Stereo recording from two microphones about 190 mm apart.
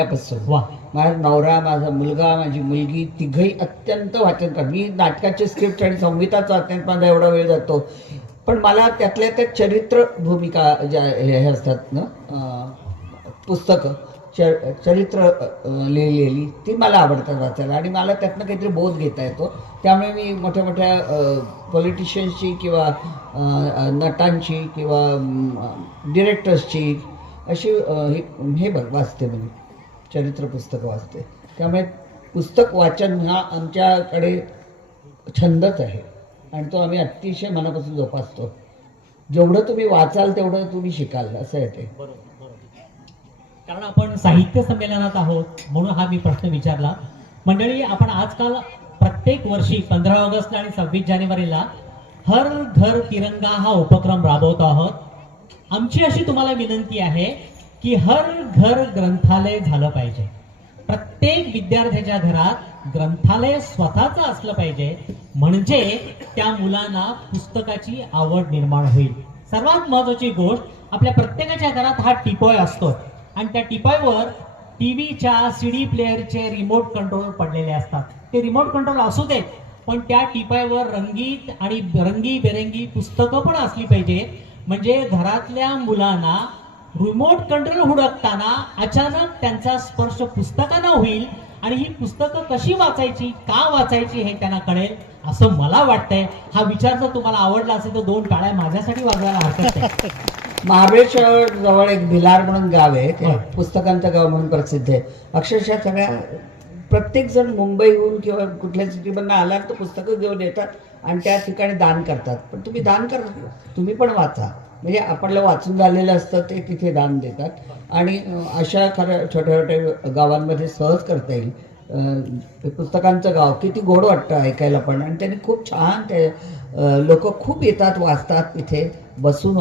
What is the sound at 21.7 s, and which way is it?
Speech, 65° right (ahead or behind).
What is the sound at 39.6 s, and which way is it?
Speech, 65° right (ahead or behind).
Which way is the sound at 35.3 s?
70° right (ahead or behind).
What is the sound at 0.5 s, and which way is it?
A man's voice, 65° right (ahead or behind).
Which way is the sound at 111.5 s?
65° right (ahead or behind).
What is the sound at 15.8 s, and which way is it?
A man's voice, 65° right (ahead or behind).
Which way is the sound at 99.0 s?
55° right (ahead or behind).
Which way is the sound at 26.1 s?
70° right (ahead or behind).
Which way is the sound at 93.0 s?
75° right (ahead or behind).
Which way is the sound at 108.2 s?
65° right (ahead or behind).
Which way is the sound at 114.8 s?
65° right (ahead or behind).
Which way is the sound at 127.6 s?
70° right (ahead or behind).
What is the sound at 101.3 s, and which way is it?
A woman's voice, 65° right (ahead or behind).